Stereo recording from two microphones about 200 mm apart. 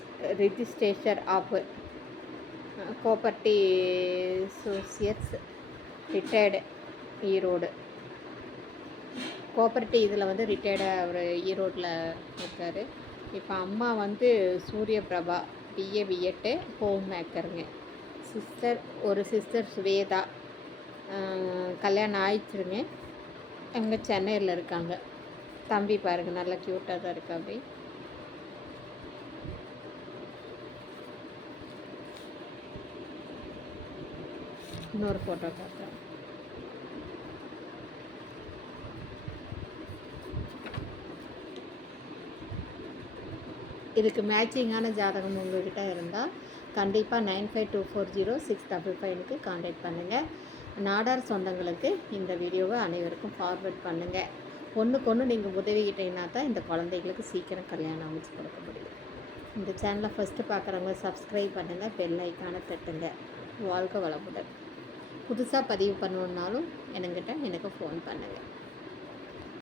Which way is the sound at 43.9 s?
20° right (ahead or behind).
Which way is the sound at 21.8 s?
Centre (ahead or behind).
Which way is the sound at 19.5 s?
5° right (ahead or behind).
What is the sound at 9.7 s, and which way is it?
A woman's voice, 10° right (ahead or behind).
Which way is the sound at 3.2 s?
5° right (ahead or behind).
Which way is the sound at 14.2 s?
Centre (ahead or behind).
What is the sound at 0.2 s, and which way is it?
A woman's voice, 5° right (ahead or behind).